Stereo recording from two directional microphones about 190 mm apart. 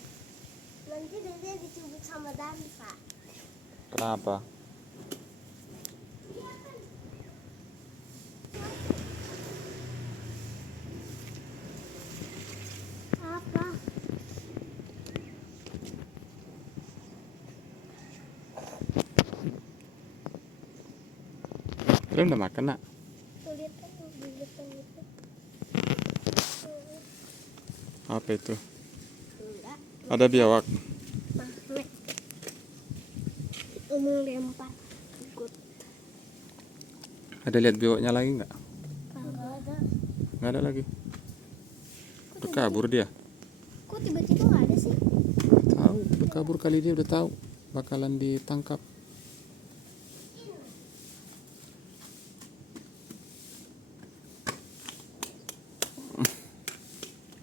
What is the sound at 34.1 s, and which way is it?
Speech, 10° right (ahead or behind).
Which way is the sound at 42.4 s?
5° left (ahead or behind).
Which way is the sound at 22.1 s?
10° right (ahead or behind).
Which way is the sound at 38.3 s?
15° left (ahead or behind).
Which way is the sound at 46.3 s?
20° left (ahead or behind).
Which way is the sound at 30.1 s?
Centre (ahead or behind).